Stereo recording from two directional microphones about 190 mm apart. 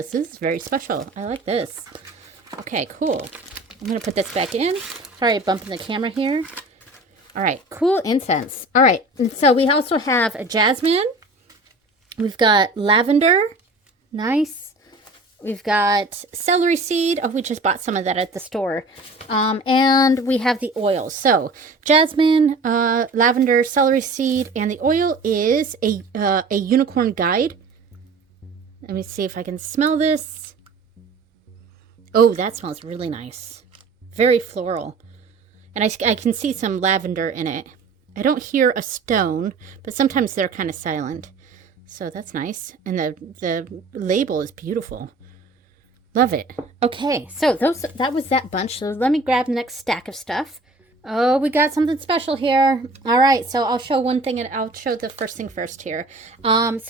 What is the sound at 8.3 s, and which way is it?
A woman's voice, 40° left (ahead or behind).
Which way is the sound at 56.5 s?
15° right (ahead or behind).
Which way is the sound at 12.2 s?
25° right (ahead or behind).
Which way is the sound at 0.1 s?
50° right (ahead or behind).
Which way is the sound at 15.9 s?
20° right (ahead or behind).